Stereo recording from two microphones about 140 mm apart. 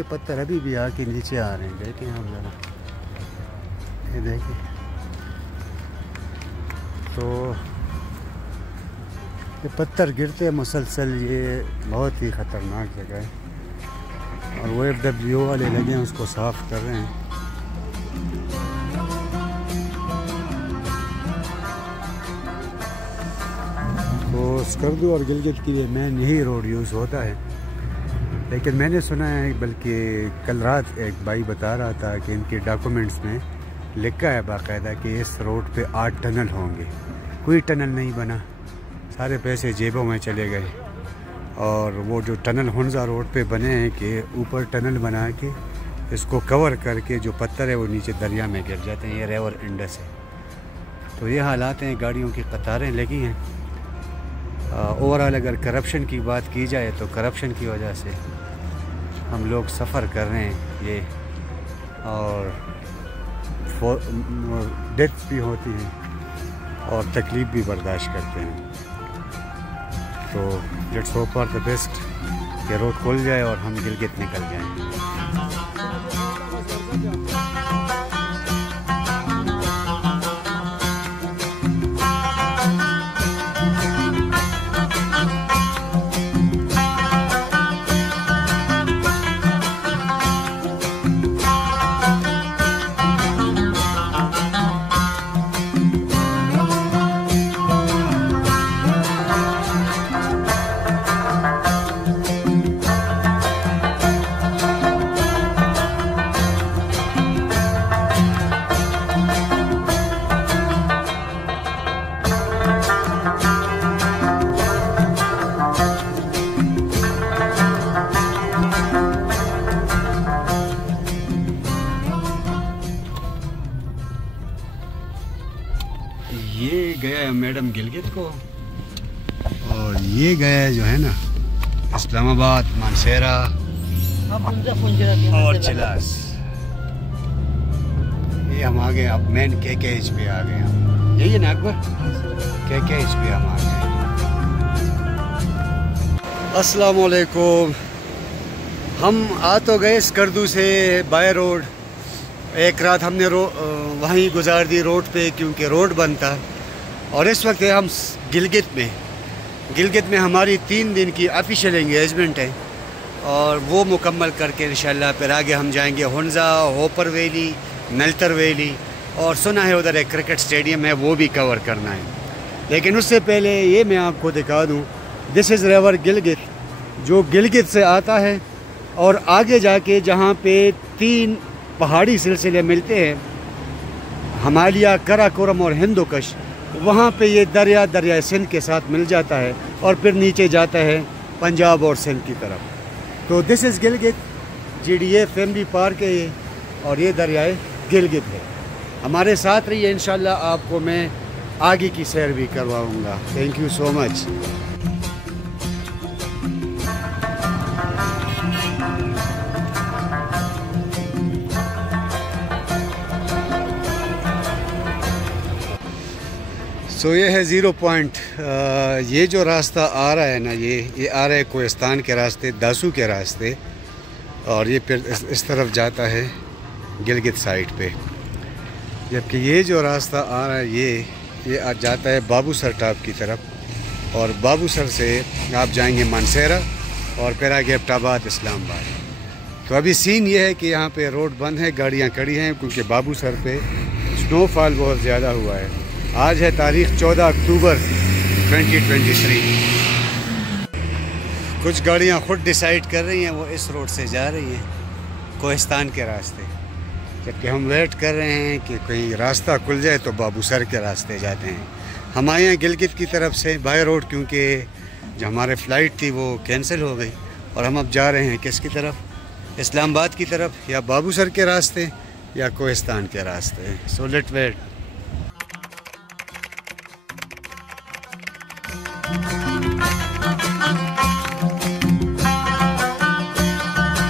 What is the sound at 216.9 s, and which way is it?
Speech, 5° left (ahead or behind).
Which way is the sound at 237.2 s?
5° right (ahead or behind).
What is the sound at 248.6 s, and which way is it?
Speech, 90° left.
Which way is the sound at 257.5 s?
10° left (ahead or behind).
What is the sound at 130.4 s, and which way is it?
Speech, 20° left (ahead or behind).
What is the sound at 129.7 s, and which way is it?
Music, 10° left (ahead or behind).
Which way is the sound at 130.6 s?
Centre (ahead or behind).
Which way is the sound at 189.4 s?
5° left (ahead or behind).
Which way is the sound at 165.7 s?
Centre (ahead or behind).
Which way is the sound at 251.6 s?
Centre (ahead or behind).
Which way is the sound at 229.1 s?
10° left (ahead or behind).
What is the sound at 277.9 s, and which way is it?
Music, centre (ahead or behind).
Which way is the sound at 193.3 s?
15° left (ahead or behind).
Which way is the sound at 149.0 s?
10° left (ahead or behind).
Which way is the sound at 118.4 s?
Centre (ahead or behind).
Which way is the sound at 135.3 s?
5° left (ahead or behind).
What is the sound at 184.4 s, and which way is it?
Speech, 5° left (ahead or behind).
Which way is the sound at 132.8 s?
5° right (ahead or behind).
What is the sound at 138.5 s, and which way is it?
Speech, 5° left (ahead or behind).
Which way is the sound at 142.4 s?
5° left (ahead or behind).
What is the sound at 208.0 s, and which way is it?
Music, centre (ahead or behind).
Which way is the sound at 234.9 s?
90° left.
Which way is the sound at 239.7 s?
Centre (ahead or behind).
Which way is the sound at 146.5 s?
Centre (ahead or behind).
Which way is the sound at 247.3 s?
90° left.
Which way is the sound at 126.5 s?
10° right (ahead or behind).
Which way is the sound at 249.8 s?
40° left (ahead or behind).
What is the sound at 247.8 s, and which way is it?
Vehicle, 90° left.